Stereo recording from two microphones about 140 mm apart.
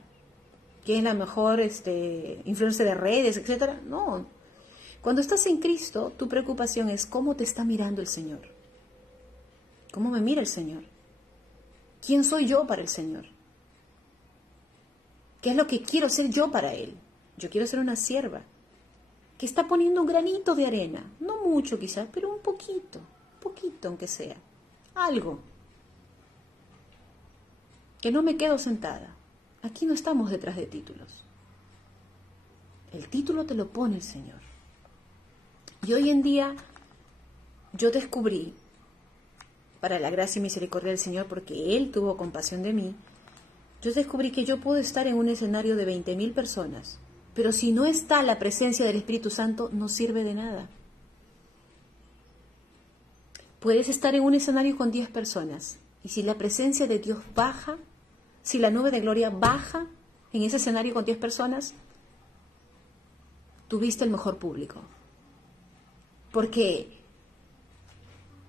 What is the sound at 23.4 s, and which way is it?
A woman's voice, 20° right (ahead or behind).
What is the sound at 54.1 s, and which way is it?
A woman's voice, 15° right (ahead or behind).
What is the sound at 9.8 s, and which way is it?
A woman's voice, 15° right (ahead or behind).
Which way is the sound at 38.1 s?
20° right (ahead or behind).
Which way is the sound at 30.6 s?
15° right (ahead or behind).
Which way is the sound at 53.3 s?
10° right (ahead or behind).